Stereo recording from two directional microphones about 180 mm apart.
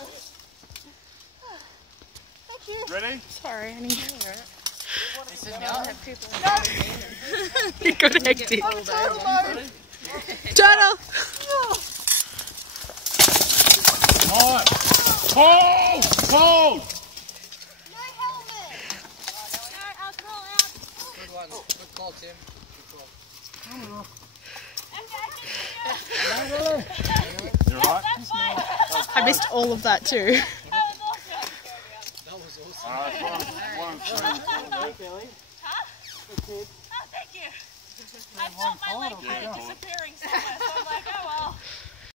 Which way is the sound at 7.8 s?
Centre (ahead or behind).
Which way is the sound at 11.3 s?
30° right (ahead or behind).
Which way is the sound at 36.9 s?
40° left (ahead or behind).